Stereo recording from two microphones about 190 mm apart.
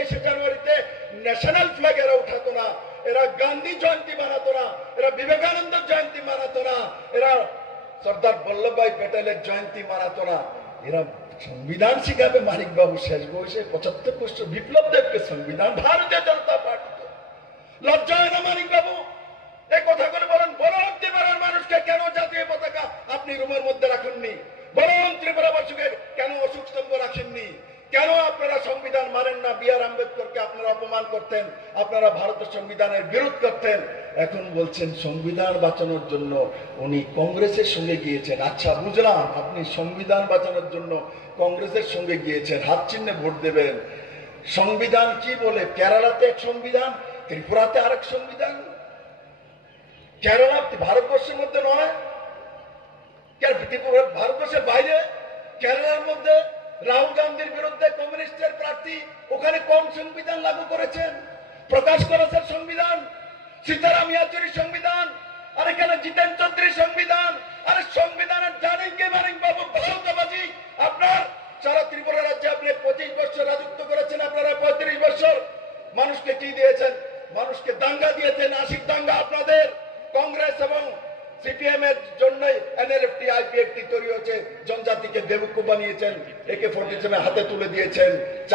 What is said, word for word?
তেইশে জানুয়ারিতে national flag এরা উঠাতো না, এরা গান্ধী জয়ন্তী মানাতো না, এরা বিবেকানন্দ জয়ন্তী মানাতো না, এরা সর্দার বল্লভভাই প্যাটেলের জয়ন্তী মানাতো না। এরা সংবিধান শিখাবে মানিক বাবু শেষ বয়সে পঁচাত্তর বছর বিপ্লব দেবকে সংবিধান, ভারতীয় জনতা পার্টি। লজ্জা হয় না মানিক বাবু এই কথা করে বলেন? বলুন ত্রিপুরার মানুষকে কেন জাতীয় পতাকা আপনি রুমের মধ্যে রাখেননি? বলুন ত্রিপুরাবাসীকে কেন অশোক স্তম্ভ রাখেননি? কেন আপনারা সংবিধান মানেন না? বি আর আম্বেদকরকে আপনারা অপমান করতেন, আপনারা ভারতের সংবিধানের বিরোধ করতেন। এখন বলছেন সংবিধান বাঁচানোর জন্য উনি কংগ্রেসের সঙ্গে গিয়েছেন। আচ্ছা বুঝলাম, আপনি সংবিধান বাঁচানোর জন্য কংগ্রেসের সঙ্গে গিয়েছেন, হাত চিহ্নে ভোট দেবেন। সংবিধান কি বলে? কেরালাতে এক সংবিধান, ত্রিপুরাতে আরেক সংবিধান। কেরালা ভারতবর্ষের মধ্যে নয়, ভারতবর্ষের বাইরে। কেরালার মধ্যে রাহুল গান্ধীর বিরুদ্ধে কমিউনিস্টের প্রার্থী, ওখানে কোন সংবিধান লাগু করেছেন? প্রকাশ করেছেন সংবিধান, সীতারাম ইয়াচুরির সংবিধান, আর এখানে জিতেন চৌধুরীর সংবিধান। আরে সংবিধানের জানেন কে মানিক বাবু? ভারতবাসী। আপনার সারা ত্রিপুরা রাজ্যে আপনি পঁচিশ বছর রাজত্ব করেছেন, আপনারা পঁয়ত্রিশ বছর মানুষকে কি দিয়েছেন? মানুষকে দাঙ্গা দিয়েছেন, আশিক দাঙ্গা আপনাদের। কংগ্রেস এবং সিপিএম এর জন্য এনএলএফটি আইপিএফটি তৈরি হয়েছে, জনজাতিকে বেবুকুফ বানিয়েছেন, একে ফোর্টি সেভেন হাতে তুলে দিয়েছেন।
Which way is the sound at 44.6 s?
55° right (ahead or behind).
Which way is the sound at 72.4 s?
55° right (ahead or behind).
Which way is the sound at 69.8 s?
55° right (ahead or behind).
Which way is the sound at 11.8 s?
55° right (ahead or behind).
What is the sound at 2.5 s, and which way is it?
A man's voice, 50° right (ahead or behind).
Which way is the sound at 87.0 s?
55° right (ahead or behind).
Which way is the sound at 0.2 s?
55° right (ahead or behind).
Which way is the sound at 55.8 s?
55° right (ahead or behind).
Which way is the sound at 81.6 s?
55° right (ahead or behind).